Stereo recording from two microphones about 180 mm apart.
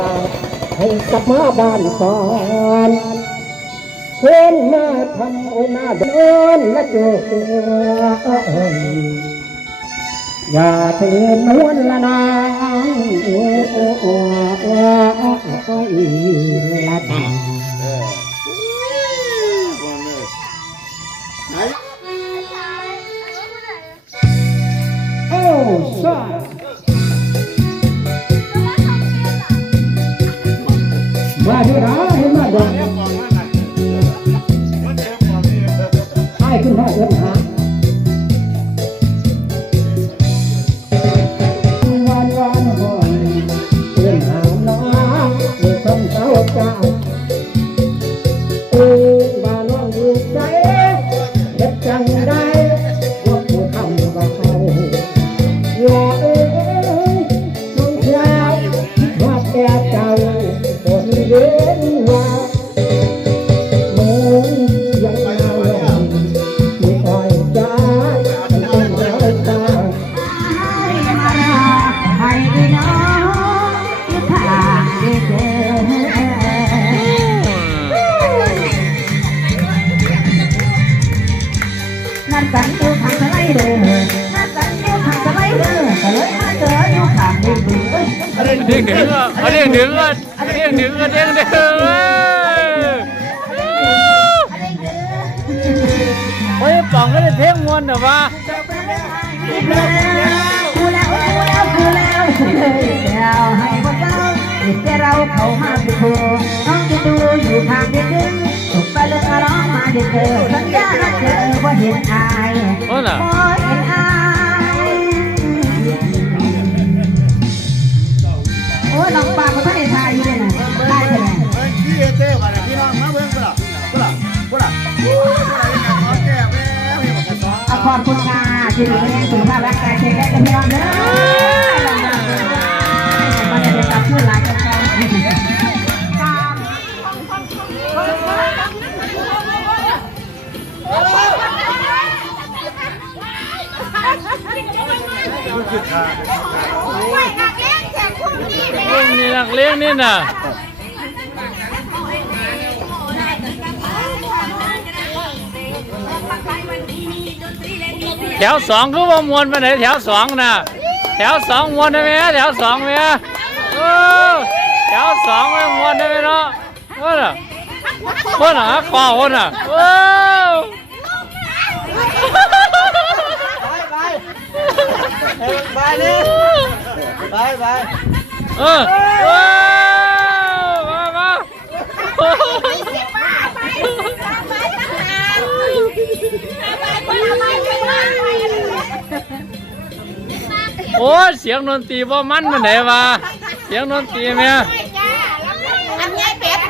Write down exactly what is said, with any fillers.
ให้กลับมาบ้านก่อนเพื่อนมาทำโอ้หน้าโดนและโจอย่าเตือนนวลละนางละนางโอ้ชามาดูนะให้มาดูให้ขึ้นมาเดินหาวันวันหอยเดินหาน้องในความเศร้าเจ้าเอ้ยบ้านน้องอยู่ใจเด็ดจังได้ว่าผู้ทำกับเขาอย่าเอ้ยน้องเจ้าว่าแต่เจ้าคนเดินว่าเหมือนยังมาแล้วมีคอยจ้าเป็นคนเดินตาให้น้องผ่านเดินนั่นกันอยู่ทางสไลเดอร์นั่นกันอยู่ทางสไลเดอร์ก็เลยมาเจออยู่ทางดินดินเอ้ยเด้งดึงอ่ะเด้งดึงอ่ะเด้งดึงอ่ะเด้งดึงโอ้ยป่องก็ได้เพลงมวนแต่ว่ากูแล้วกูแล้วกูแล้วแล้วให้พวกเราแต่เราเข้ามาเป็นคู่น้องจะดูอยู่ทางเดินดึงถูกไปเลยร้องมาเดินเจอสัญญาเจอว่าเห็นอายโอ้ยเห็นอายโอ้ยน้องปากเขาท่านได้ทายอยู่เลยนะทายไปเลยพี่เอเต้ว่าพี่น้องมาเบิ่งก็ล่ะก็ล่ะก็ล่ะขอบคุณค่ะที่ดูแลสุขภาพร่างกายแข็งแรงกันพี่น้องเด้อมันจะได้กลับเพื่อนหลายกันไปนี่นักเลี้ยงนี่น่ะแถวสองคือว่ามวนไปไหนแถวสองน่ะแถวสองมวนได้ไหมแถวสองไหมเออแถวสองมวนได้ไหมเนาะเออเพื่อนอ่ะคอคนอ่ะเออไปเลยไปไปเออเออมามาโอ้เสียงดนตรีบ่มันมันไหนวะเสียงดนตรีไหม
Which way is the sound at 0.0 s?
5° left (ahead or behind).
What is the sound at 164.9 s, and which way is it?
Speech, centre (ahead or behind).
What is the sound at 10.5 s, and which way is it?
Music, 15° right (ahead or behind).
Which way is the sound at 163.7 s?
Centre (ahead or behind).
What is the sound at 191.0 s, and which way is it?
Speech, 5° right (ahead or behind).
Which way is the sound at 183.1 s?
20° right (ahead or behind).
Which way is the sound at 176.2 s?
Centre (ahead or behind).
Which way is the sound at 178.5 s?
5° right (ahead or behind).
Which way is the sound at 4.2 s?
Centre (ahead or behind).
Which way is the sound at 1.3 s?
5° right (ahead or behind).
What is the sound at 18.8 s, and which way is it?
Music, 60° left (ahead or behind).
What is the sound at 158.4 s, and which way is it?
Speech, centre (ahead or behind).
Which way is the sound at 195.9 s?
5° left (ahead or behind).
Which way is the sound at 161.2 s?
Centre (ahead or behind).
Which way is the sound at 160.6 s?
20° right (ahead or behind).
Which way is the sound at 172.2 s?
Centre (ahead or behind).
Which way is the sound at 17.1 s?
Centre (ahead or behind).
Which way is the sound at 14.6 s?
35° right (ahead or behind).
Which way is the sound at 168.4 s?
Centre (ahead or behind).